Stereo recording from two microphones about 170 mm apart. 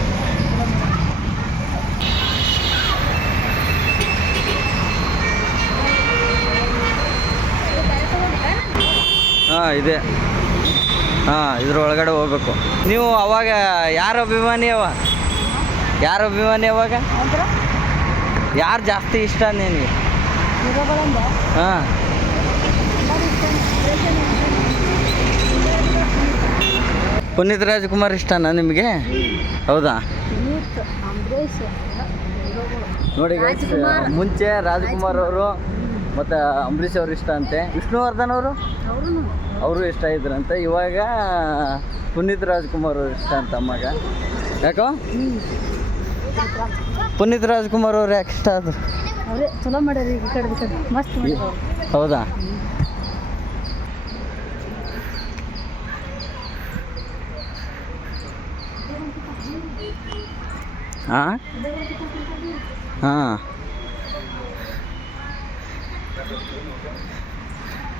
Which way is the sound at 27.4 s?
15° left (ahead or behind).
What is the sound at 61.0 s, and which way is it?
Speech, 15° left (ahead or behind).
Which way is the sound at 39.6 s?
10° left (ahead or behind).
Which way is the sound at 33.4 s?
70° right (ahead or behind).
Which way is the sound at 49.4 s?
5° right (ahead or behind).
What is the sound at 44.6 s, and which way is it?
Speech, 70° left (ahead or behind).